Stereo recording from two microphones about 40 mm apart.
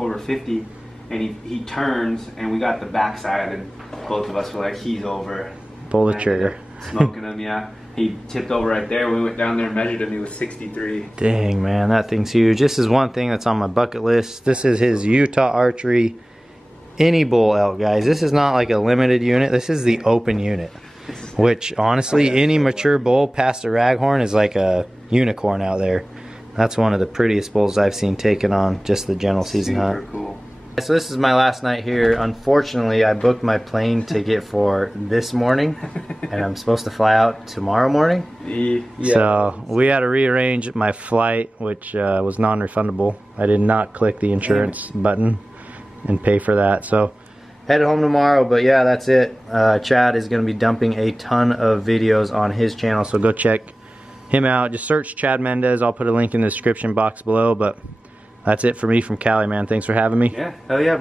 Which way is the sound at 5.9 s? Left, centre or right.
Right.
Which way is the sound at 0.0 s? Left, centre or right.
Centre.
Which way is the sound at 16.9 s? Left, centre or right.
Centre.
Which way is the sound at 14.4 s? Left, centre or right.
Right.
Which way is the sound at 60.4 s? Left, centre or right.
Centre.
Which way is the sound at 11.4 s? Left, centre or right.
Centre.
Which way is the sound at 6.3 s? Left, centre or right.
Centre.